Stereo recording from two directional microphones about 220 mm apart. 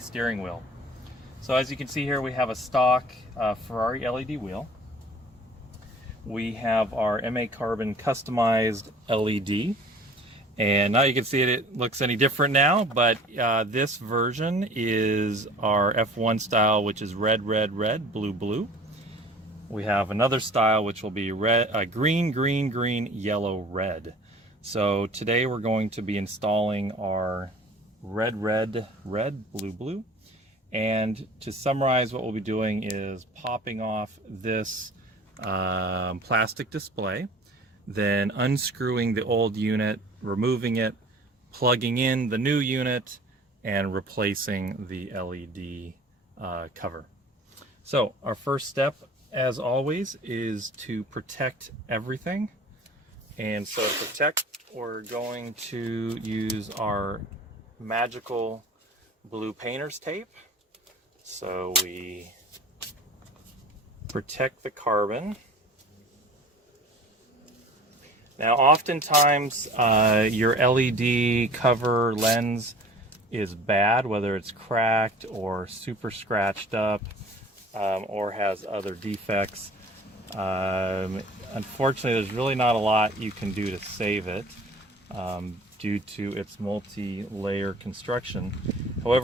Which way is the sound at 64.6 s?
30° right (ahead or behind).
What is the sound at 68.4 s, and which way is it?
Speech, 30° right (ahead or behind).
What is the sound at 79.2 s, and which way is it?
Speech, 30° right (ahead or behind).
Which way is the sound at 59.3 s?
30° right (ahead or behind).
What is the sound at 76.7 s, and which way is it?
Speech, 30° right (ahead or behind).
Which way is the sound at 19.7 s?
5° right (ahead or behind).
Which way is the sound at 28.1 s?
15° right (ahead or behind).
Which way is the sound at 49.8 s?
35° right (ahead or behind).